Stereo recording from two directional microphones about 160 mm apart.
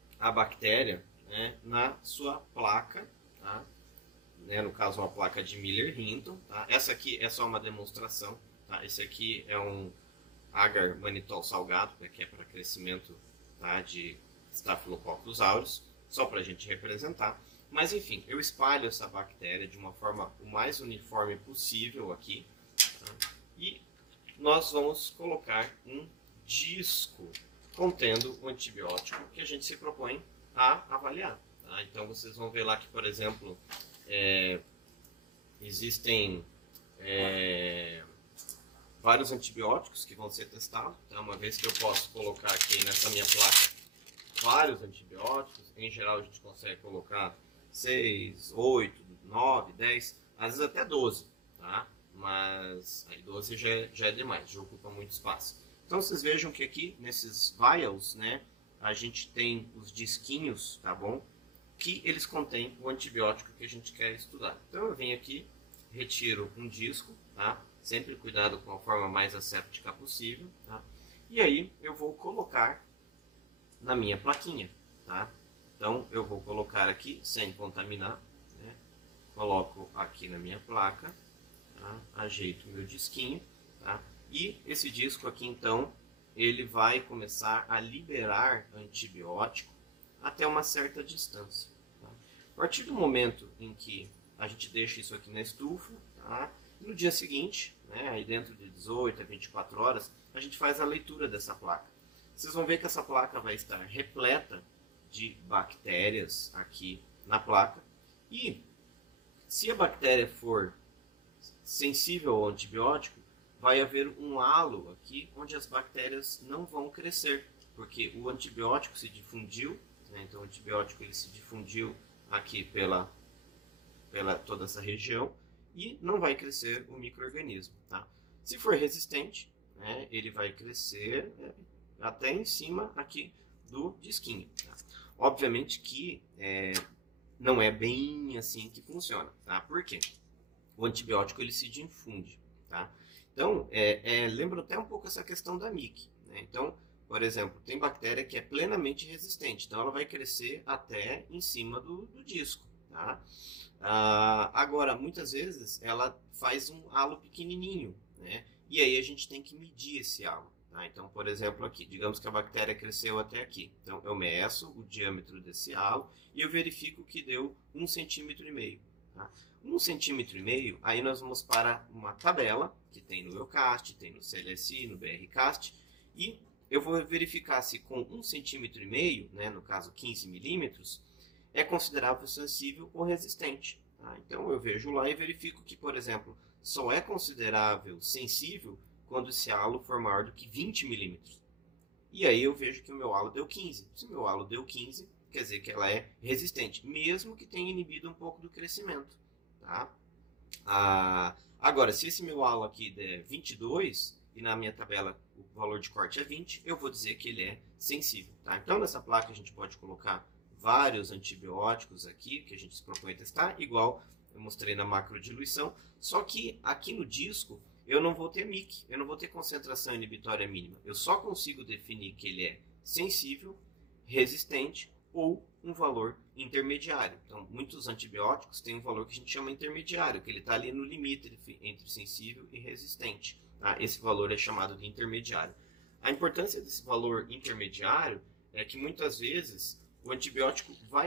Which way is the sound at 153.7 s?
35° right (ahead or behind).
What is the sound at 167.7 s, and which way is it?
Speech, 30° right (ahead or behind).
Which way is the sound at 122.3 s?
30° right (ahead or behind).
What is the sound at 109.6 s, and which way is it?
Speech, 30° right (ahead or behind).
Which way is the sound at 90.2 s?
30° right (ahead or behind).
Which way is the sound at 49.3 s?
35° right (ahead or behind).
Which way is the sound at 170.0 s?
30° right (ahead or behind).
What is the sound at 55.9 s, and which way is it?
Speech, 40° right (ahead or behind).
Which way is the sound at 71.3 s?
25° right (ahead or behind).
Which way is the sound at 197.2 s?
35° right (ahead or behind).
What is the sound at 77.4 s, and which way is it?
Speech, 35° right (ahead or behind).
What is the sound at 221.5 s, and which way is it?
Speech, 35° right (ahead or behind).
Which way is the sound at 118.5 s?
30° right (ahead or behind).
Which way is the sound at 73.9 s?
30° right (ahead or behind).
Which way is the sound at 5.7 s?
35° right (ahead or behind).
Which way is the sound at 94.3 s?
30° right (ahead or behind).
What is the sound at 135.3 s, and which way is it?
Speech, 30° right (ahead or behind).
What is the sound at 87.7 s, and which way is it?
Speech, 35° right (ahead or behind).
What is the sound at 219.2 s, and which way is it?
Speech, 30° right (ahead or behind).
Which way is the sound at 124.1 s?
30° right (ahead or behind).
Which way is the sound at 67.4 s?
35° right (ahead or behind).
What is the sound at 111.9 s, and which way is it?
Speech, 25° right (ahead or behind).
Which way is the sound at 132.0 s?
30° right (ahead or behind).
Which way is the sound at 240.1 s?
50° right (ahead or behind).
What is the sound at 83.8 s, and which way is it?
Speech, 35° right (ahead or behind).